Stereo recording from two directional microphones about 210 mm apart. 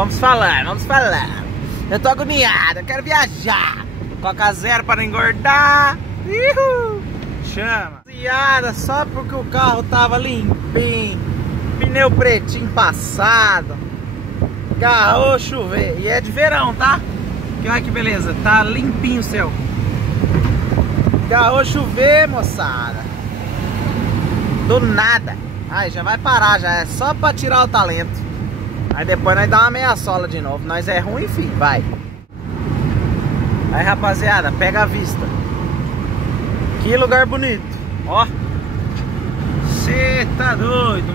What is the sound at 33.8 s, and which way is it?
Speech, 15° right (ahead or behind).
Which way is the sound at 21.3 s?
25° right (ahead or behind).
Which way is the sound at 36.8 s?
20° right (ahead or behind).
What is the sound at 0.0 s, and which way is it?
Speech, 5° right (ahead or behind).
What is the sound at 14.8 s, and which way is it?
Speech, 25° right (ahead or behind).